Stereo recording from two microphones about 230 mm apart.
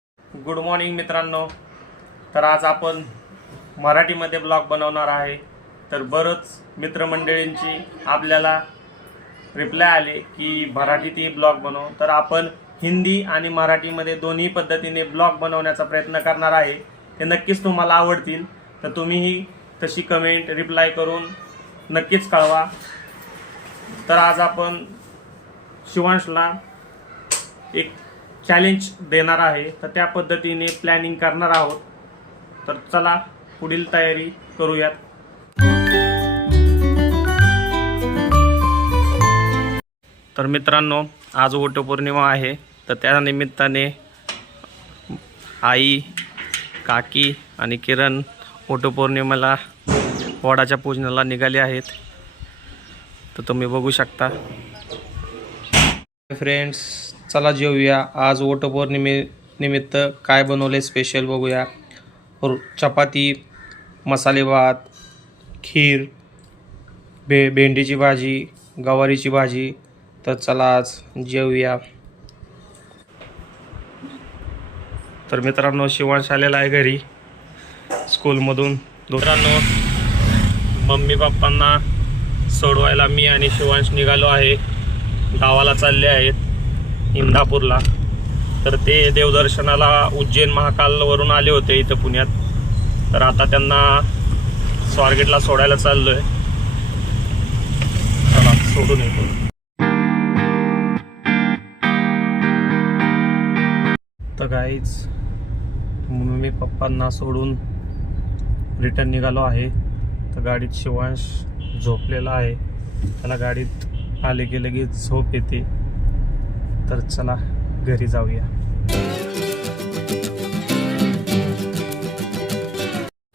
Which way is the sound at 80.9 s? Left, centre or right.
Right.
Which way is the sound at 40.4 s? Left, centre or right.
Centre.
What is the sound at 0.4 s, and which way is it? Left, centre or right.
A man's voice, centre.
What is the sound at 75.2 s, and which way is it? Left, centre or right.
Speech, centre.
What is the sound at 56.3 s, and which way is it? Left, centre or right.
Speech, centre.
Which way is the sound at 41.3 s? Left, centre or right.
Centre.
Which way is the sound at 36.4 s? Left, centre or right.
Centre.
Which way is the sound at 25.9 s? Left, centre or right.
Centre.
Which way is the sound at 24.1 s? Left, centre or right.
Centre.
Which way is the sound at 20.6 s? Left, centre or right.
Centre.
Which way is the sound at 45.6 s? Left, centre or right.
Centre.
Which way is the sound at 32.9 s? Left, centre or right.
Centre.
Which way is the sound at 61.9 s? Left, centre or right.
Centre.